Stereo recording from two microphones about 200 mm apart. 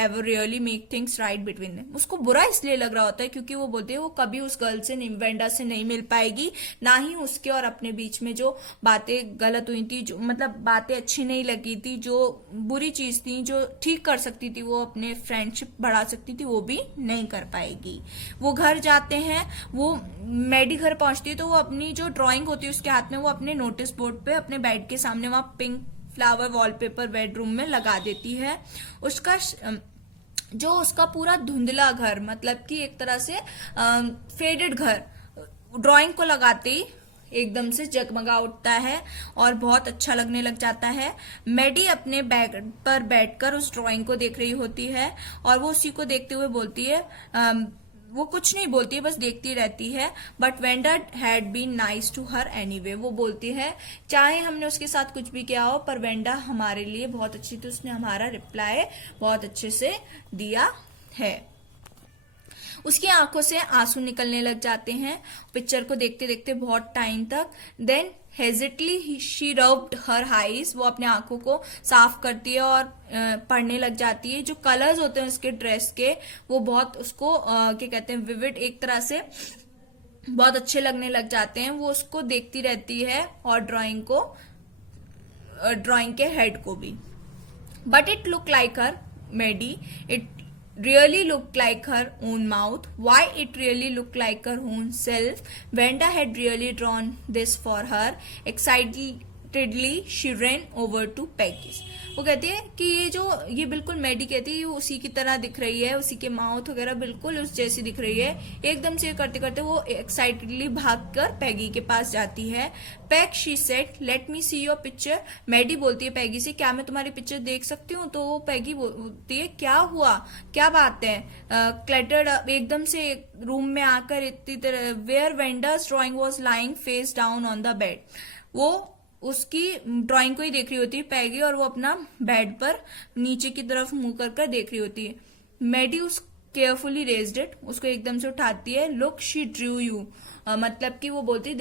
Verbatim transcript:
ever really make things right between them. उसको बुरा इसलिए लग रहा होता है क्योंकि वो बोलते हैं वो कभी उस गर्ल से वेंडा से नहीं मिल पाएगी, ना ही उसके और अपने बीच में जो बातें गलत हुई थी, जो मतलब बातें अच्छी नहीं लगी थी, जो बुरी चीज थी, जो ठीक कर सकती थी, वो अपने फ्रेंडशिप बढ़ा सकती थी, वो भी नहीं कर पाएगी. वो घर जाते हैं, वो मैडी घर पहुंचती है तो वो अपनी जो ड्राइंग होती है उसके हाथ में वो अपने नोटिस बोर्ड पे अपने बेड के सामने वहां पिंक फ्लावर वॉलपेपर बेडरूम में लगा देती है. उसका जो उसका पूरा धुंधला घर, मतलब कि एक तरह से फेडेड घर, ड्राइंग को लगाते ही एकदम से जगमगा उठता है और बहुत अच्छा लगने लग जाता है. मैडी अपने बेड पर बैठकर उस ड्राइंग को देख रही होती है और वो उसी को देखते हुए बोलती है, आ, वो कुछ नहीं बोलती है, बस देखती रहती है. But Wanda had been nice to her anyway. वो बोलती है चाहे हमने उसके साथ कुछ भी किया हो पर वेंडा हमारे लिए बहुत अच्छी थी, उसने हमारा रिप्लाई बहुत अच्छे से दिया है. उसकी आंखों से आंसू निकलने लग जाते हैं पिक्चर को देखते देखते बहुत टाइम तक. Then हेजिटली she rubbed her eyes. वो अपने आंखों को साफ करती है और पढ़ने लग जाती है. जो कलर्स होते हैं उसके ड्रेस के वो बहुत उसको क्या कहते हैं विविड, एक तरह से बहुत अच्छे लगने लग जाते हैं. वो उसको देखती रहती है और ड्राइंग को ड्राइंग के हेड को भी. But it look like her Maddie, it really looked like her own mouth. Why it really looked like her own self? Venda had really drawn this for her. Excitedly she ran over to Peggy's. वो कहती है कि ये जो ये बिल्कुल Maddie कहती है ये उसी की तरह दिख रही है, उसी के माउथ वगैरह बिल्कुल उस जैसी दिख रही है. एकदम से करते करते वो एक्साइटेडली भागकर पैगी के पास जाती है. Peg she said let me see your picture. Maddie बोलती है पैगी से क्या मैं तुम्हारी पिक्चर देख सकती हूँ? तो वो पैगी बोलती है क्या हुआ, क्या बात है? क्लटर्ड एकदम से रूम में आकर इतनी तरह where वेंडा's drawing was lying face down on the bed. वो उसकी ड्राइंग को ही देख रही होती है पैगी और वो अपना बेड पर नीचे की तरफ मुंह कर कर देख रही होती है. मैडी उस केयरफुली रेज्ड इट. उसको एकदम से उठाती है. लुक शी ड्रू यू, मतलब कि वो बोलती है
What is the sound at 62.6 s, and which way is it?
Speech, 50° right (ahead or behind).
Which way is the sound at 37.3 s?
40° right (ahead or behind).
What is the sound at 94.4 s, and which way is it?
A woman's voice, 45° right (ahead or behind).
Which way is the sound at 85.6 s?
50° right (ahead or behind).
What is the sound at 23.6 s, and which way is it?
A woman's voice, 55° right (ahead or behind).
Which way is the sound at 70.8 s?
50° right (ahead or behind).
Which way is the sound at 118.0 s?
45° right (ahead or behind).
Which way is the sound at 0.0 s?
50° right (ahead or behind).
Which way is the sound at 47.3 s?
55° right (ahead or behind).